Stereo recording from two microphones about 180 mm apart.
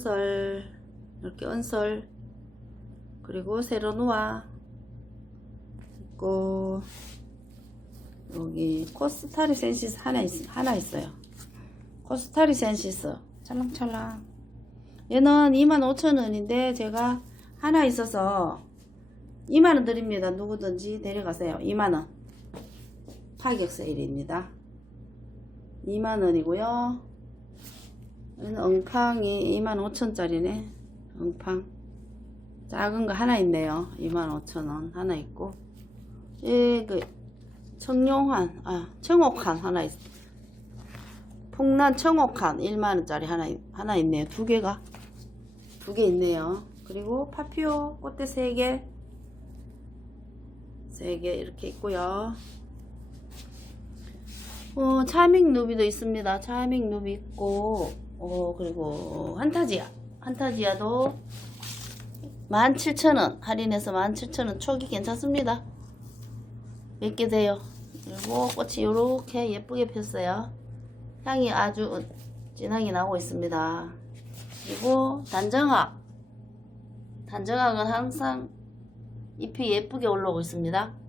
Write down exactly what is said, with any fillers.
은솔, 이렇게 은솔, 그리고 세로누아 있고, 여기 코스타리센시스 하나, 있, 하나 있어요. 코스타리센시스 찰랑찰랑. 얘는 이만 오천 원인데 제가 하나 있어서 이만 원 드립니다. 누구든지 데려가세요. 이만 원 파격 세일입니다. 이만 원이고요. 얘는 엉팡이 이만 오천 원짜리네. 엉팡 작은 거 하나 있네요. 이만 오천 원 하나 있고, 예, 그 청룡환, 아 청옥환 하나 있어. 풍란 청옥환 일만 원짜리 하나 하나 있네요. 두 개가 두 개 있네요. 그리고 파피오 꽃대 세 개, 세 개 이렇게 있고요. 어, 차밍 누비도 있습니다. 차밍 누비 있고, 어, 그리고 한타지아, 한타지아도 만 칠천 원 할인해서 만 칠천 원 초기 괜찮습니다. 몇 개 돼요. 그리고 꽃이 이렇게 예쁘게 폈어요. 향이 아주 진하게 나오고 있습니다. 그리고 단정학, 단정학은 항상 잎이 예쁘게 올라오고 있습니다.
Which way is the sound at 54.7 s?
5° right (ahead or behind).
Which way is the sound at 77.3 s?
Centre (ahead or behind).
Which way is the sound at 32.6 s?
10° right (ahead or behind).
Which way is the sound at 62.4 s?
Centre (ahead or behind).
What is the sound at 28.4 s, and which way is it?
A woman's voice, 15° right (ahead or behind).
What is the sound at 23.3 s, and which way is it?
A woman's voice, 25° right (ahead or behind).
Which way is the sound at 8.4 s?
15° right (ahead or behind).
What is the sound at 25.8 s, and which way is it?
A woman's voice, 10° right (ahead or behind).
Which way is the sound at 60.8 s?
10° right (ahead or behind).